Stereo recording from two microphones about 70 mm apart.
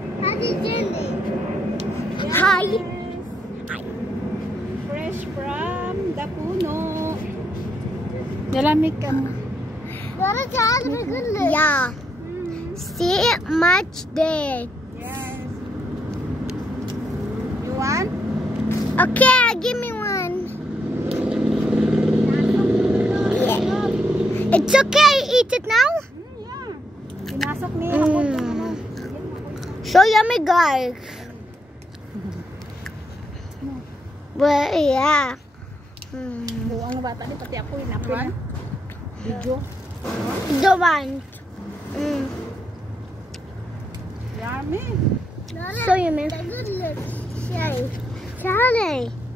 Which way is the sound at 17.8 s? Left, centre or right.
Right.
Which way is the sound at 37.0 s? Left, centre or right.
Right.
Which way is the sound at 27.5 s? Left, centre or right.
Right.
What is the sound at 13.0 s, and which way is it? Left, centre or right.
A child's voice, centre.